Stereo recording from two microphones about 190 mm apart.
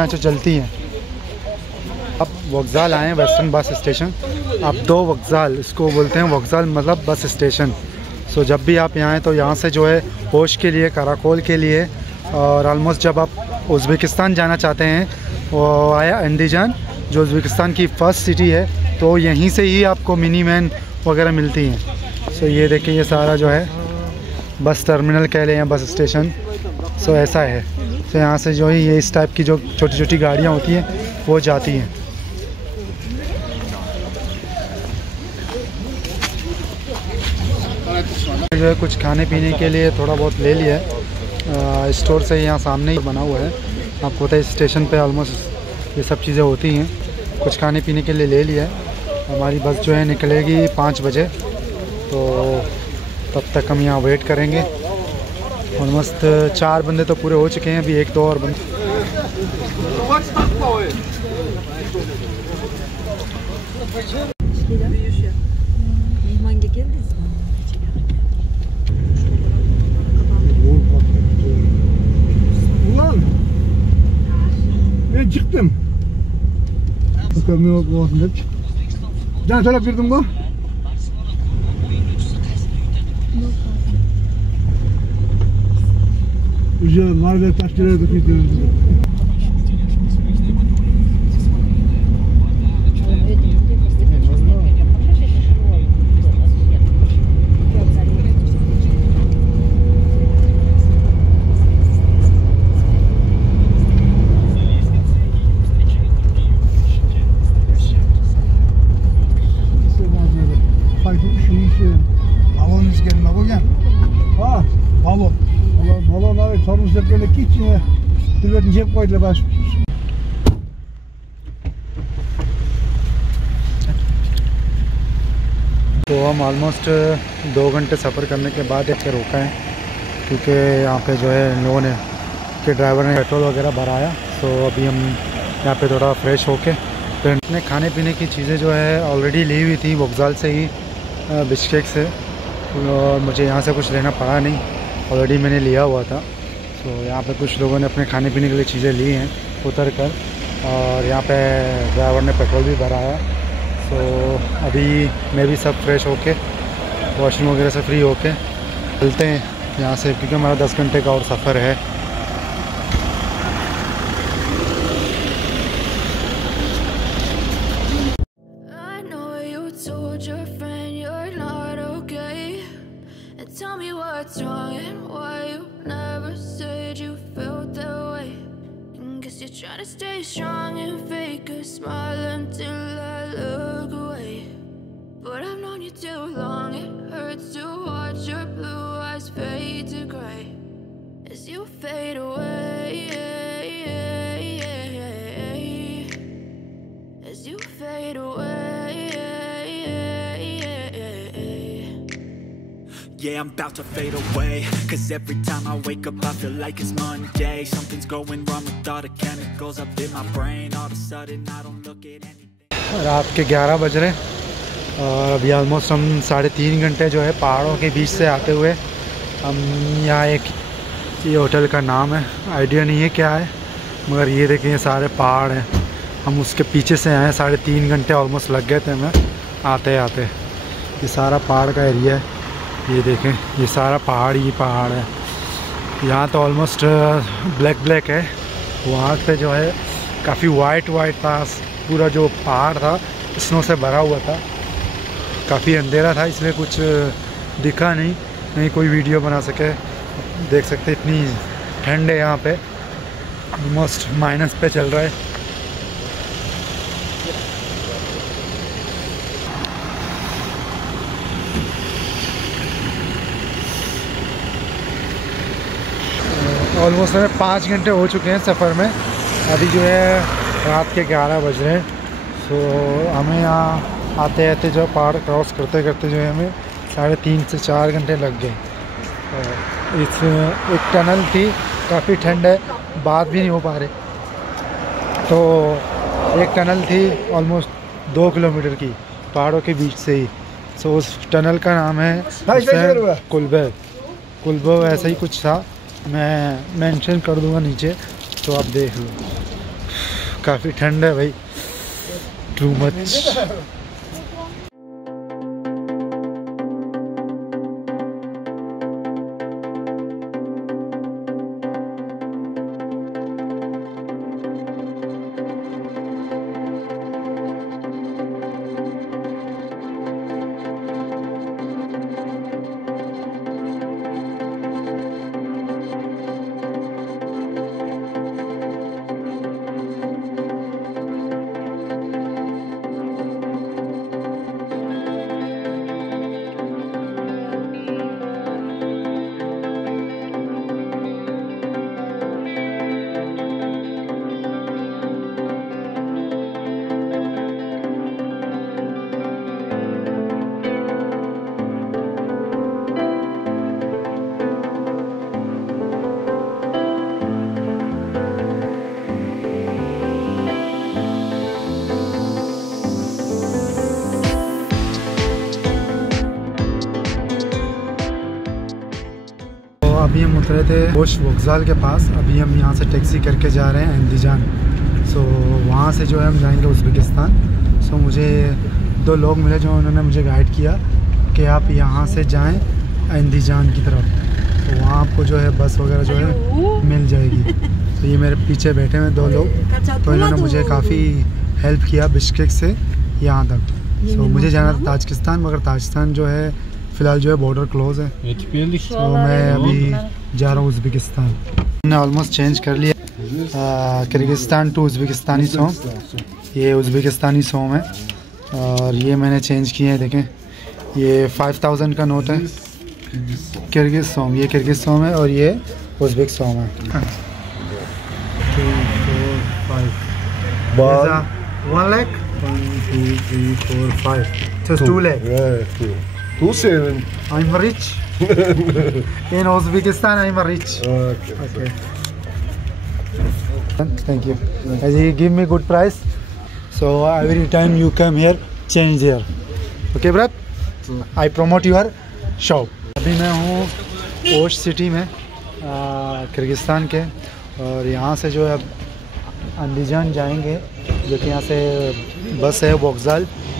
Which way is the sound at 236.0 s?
Centre (ahead or behind).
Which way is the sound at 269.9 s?
10° left (ahead or behind).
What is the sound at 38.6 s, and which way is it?
Speech, 5° left (ahead or behind).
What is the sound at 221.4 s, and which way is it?
Speech, 5° left (ahead or behind).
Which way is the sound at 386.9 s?
10° left (ahead or behind).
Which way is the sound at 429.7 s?
25° left (ahead or behind).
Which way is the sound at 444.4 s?
5° left (ahead or behind).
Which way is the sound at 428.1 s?
10° left (ahead or behind).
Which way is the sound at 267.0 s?
5° left (ahead or behind).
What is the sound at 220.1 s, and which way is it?
Speech, 10° left (ahead or behind).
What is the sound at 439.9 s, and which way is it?
Speech, 5° left (ahead or behind).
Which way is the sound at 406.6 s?
10° left (ahead or behind).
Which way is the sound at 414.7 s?
15° left (ahead or behind).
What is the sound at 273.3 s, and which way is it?
Speech, 15° left (ahead or behind).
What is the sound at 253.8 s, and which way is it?
Speech, centre (ahead or behind).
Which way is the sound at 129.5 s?
45° left (ahead or behind).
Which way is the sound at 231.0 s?
15° left (ahead or behind).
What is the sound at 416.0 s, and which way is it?
Speech, 10° right (ahead or behind).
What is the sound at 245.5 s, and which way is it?
Speech, centre (ahead or behind).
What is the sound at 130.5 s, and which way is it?
Speech, 15° left (ahead or behind).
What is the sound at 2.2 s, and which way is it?
Speech, 5° left (ahead or behind).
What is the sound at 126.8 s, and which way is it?
Speech, 10° left (ahead or behind).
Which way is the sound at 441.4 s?
20° left (ahead or behind).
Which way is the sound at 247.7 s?
5° left (ahead or behind).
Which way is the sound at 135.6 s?
10° left (ahead or behind).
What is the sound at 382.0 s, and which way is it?
Speech, 5° left (ahead or behind).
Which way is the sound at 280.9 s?
10° left (ahead or behind).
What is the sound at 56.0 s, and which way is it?
Speech, centre (ahead or behind).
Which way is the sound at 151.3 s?
10° left (ahead or behind).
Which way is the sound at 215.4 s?
10° left (ahead or behind).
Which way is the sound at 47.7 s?
5° left (ahead or behind).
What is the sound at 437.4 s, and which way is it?
Speech, 30° left (ahead or behind).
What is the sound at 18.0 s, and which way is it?
Speech, 20° left (ahead or behind).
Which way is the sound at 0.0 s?
Centre (ahead or behind).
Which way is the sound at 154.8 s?
10° left (ahead or behind).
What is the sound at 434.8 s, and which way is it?
Speech, 15° right (ahead or behind).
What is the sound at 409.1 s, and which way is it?
Speech, centre (ahead or behind).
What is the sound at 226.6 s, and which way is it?
Speech, 5° left (ahead or behind).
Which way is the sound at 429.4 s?
25° left (ahead or behind).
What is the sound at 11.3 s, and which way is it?
Speech, 15° left (ahead or behind).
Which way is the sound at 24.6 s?
10° left (ahead or behind).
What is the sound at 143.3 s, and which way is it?
Speech, 10° left (ahead or behind).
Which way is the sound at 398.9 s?
Centre (ahead or behind).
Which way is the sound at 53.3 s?
Centre (ahead or behind).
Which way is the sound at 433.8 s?
25° right (ahead or behind).